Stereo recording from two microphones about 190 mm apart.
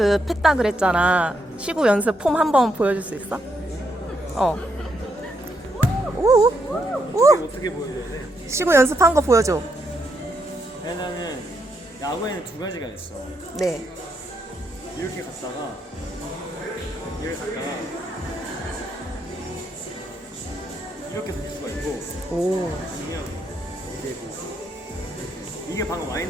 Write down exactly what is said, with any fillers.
그 팼다 그랬잖아. 시구 연습 폼 한번 보여줄 수 있어? 어. 오. 오. 어떻게 보여줘야 돼? 시구 연습한 거 보여줘. 일단은 야구에는 두 가지가 있어. 네. 이렇게 갔다가 이렇게 갔다가 이렇게 될 수가 있고. 오. 아니면 이제 뭐 이게 방금 와인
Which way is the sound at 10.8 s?
20° left (ahead or behind).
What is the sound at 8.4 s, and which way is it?
A woman's voice, 15° right (ahead or behind).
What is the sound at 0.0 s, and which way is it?
A woman's voice, centre (ahead or behind).